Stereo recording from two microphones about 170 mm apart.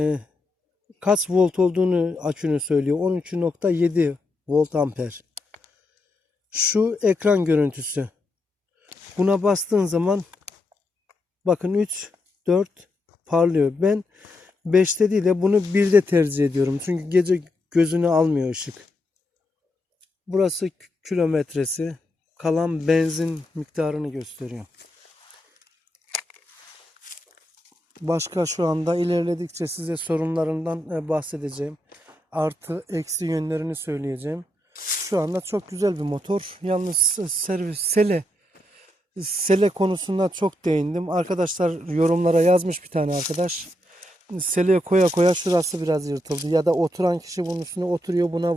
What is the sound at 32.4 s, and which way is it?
Speech, 15° right (ahead or behind).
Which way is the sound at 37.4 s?
55° right (ahead or behind).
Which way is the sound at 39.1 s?
30° right (ahead or behind).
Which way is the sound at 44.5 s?
50° right (ahead or behind).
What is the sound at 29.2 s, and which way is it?
Speech, 20° right (ahead or behind).